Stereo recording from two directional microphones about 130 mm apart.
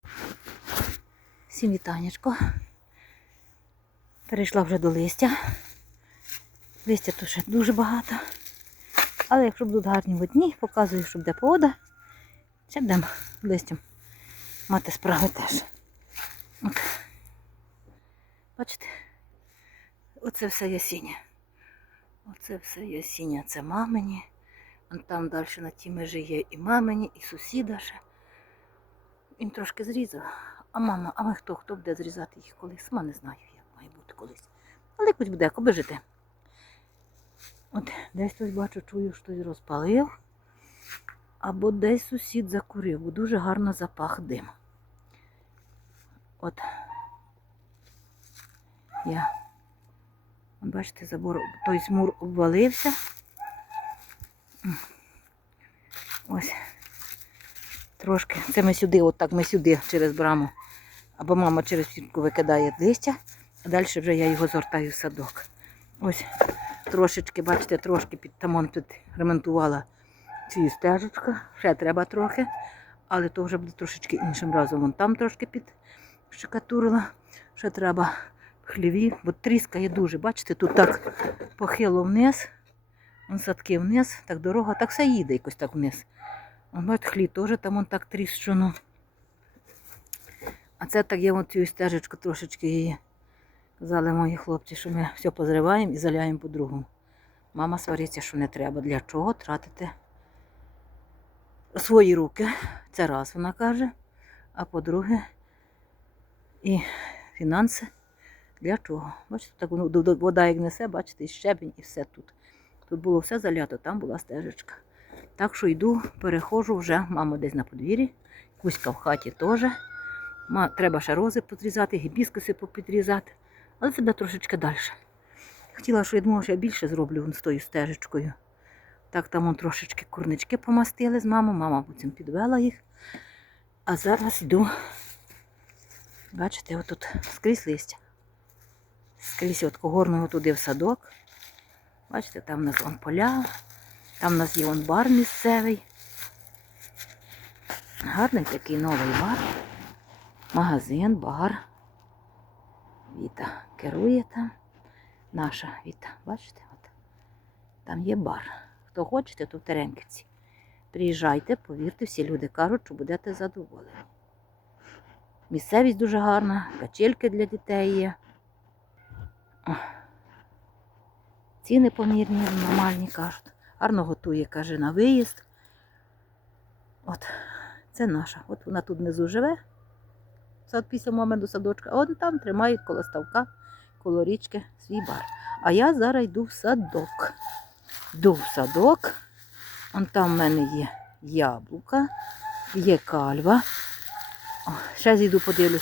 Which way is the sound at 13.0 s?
20° right (ahead or behind).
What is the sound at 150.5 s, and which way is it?
Speech, centre (ahead or behind).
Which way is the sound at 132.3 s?
10° right (ahead or behind).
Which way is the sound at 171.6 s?
5° left (ahead or behind).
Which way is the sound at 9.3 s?
10° right (ahead or behind).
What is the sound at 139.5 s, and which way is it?
Speech, 5° left (ahead or behind).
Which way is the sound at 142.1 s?
10° left (ahead or behind).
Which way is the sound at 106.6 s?
10° left (ahead or behind).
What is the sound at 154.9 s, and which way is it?
Whispering, centre (ahead or behind).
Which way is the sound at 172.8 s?
20° left (ahead or behind).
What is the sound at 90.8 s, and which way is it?
Speech, 10° left (ahead or behind).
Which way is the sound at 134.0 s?
20° left (ahead or behind).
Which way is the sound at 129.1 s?
Centre (ahead or behind).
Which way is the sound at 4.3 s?
5° left (ahead or behind).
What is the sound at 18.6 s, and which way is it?
Speech, 10° left (ahead or behind).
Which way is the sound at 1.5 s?
5° left (ahead or behind).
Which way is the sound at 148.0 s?
15° left (ahead or behind).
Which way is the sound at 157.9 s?
5° left (ahead or behind).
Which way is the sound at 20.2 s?
10° left (ahead or behind).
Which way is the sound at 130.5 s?
Centre (ahead or behind).